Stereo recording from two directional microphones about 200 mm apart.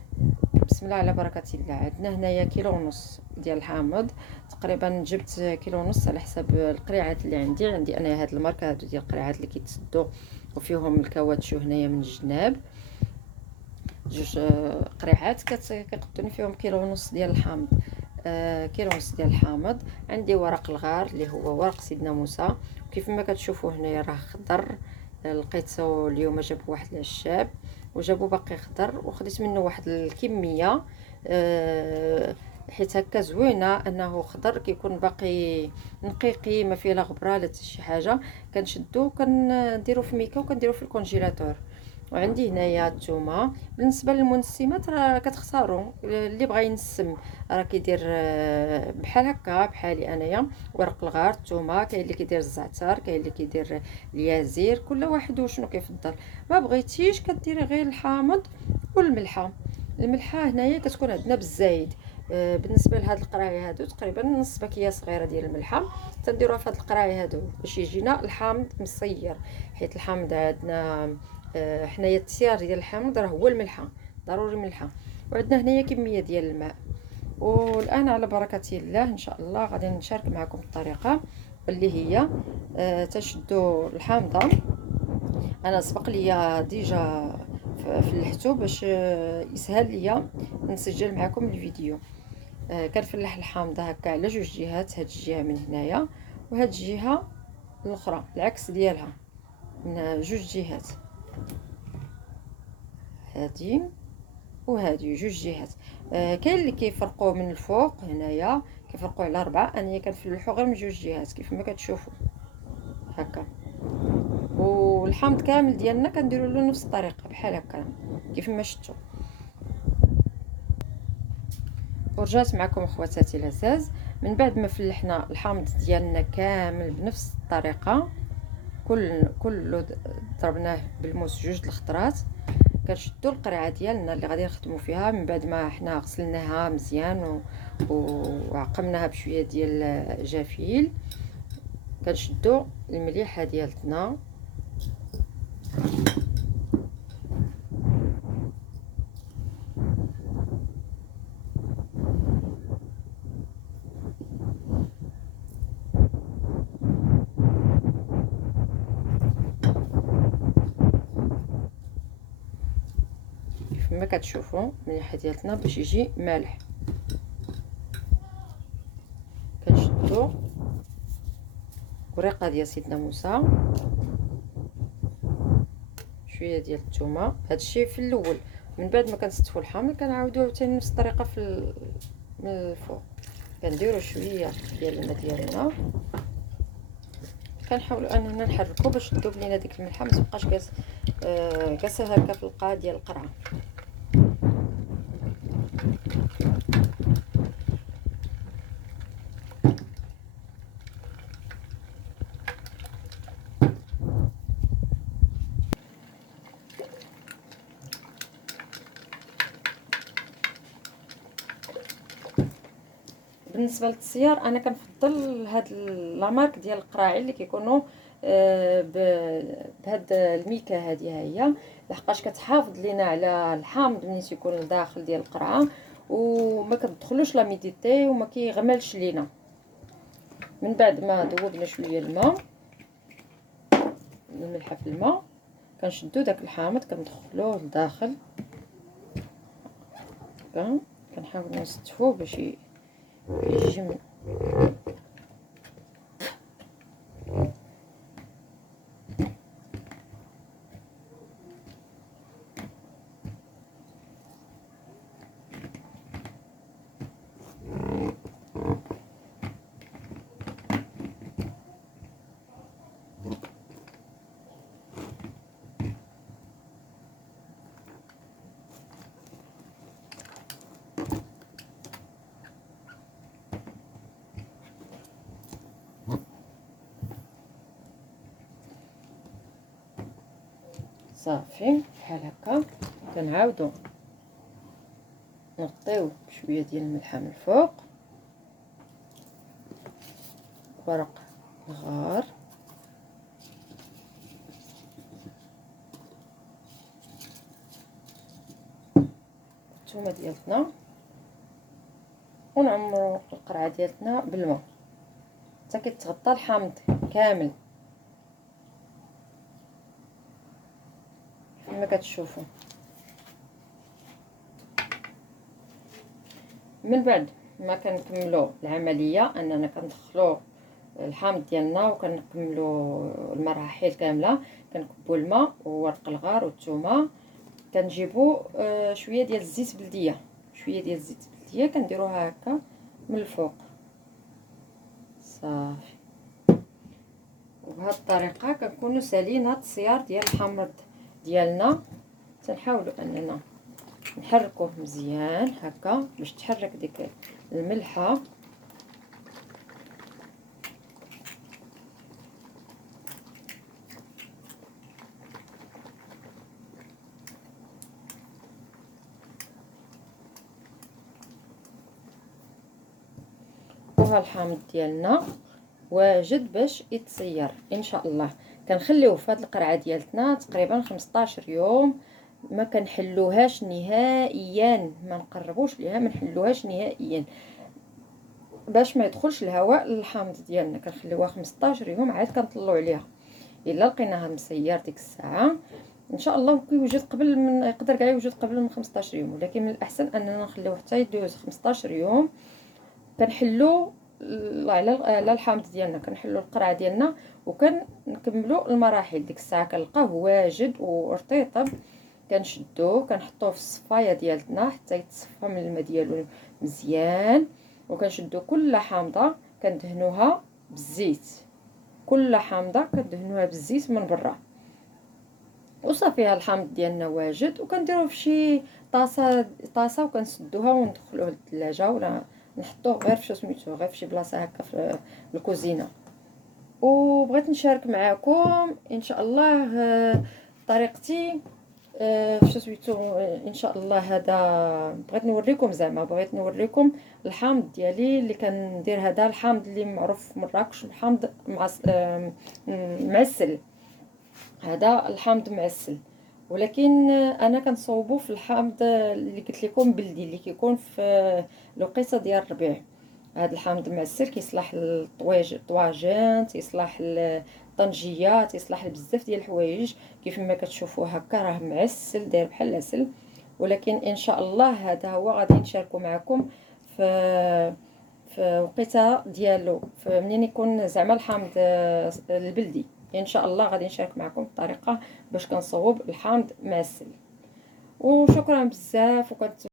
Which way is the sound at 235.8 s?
25° right (ahead or behind).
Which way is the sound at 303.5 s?
15° right (ahead or behind).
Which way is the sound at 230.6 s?
25° right (ahead or behind).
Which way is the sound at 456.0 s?
35° right (ahead or behind).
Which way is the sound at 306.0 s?
20° right (ahead or behind).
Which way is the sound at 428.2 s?
40° right (ahead or behind).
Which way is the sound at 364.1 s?
30° right (ahead or behind).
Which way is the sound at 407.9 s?
30° right (ahead or behind).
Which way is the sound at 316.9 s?
40° right (ahead or behind).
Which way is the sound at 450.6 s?
30° right (ahead or behind).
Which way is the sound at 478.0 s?
35° right (ahead or behind).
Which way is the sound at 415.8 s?
30° right (ahead or behind).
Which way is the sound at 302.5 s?
20° right (ahead or behind).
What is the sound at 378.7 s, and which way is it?
Speech, 30° right (ahead or behind).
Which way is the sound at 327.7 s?
35° right (ahead or behind).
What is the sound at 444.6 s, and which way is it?
A woman's voice, 30° right (ahead or behind).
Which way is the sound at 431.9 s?
25° right (ahead or behind).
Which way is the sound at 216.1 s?
30° right (ahead or behind).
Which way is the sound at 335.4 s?
30° right (ahead or behind).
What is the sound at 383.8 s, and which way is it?
A woman's voice, 30° right (ahead or behind).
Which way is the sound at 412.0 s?
35° right (ahead or behind).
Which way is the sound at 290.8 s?
20° right (ahead or behind).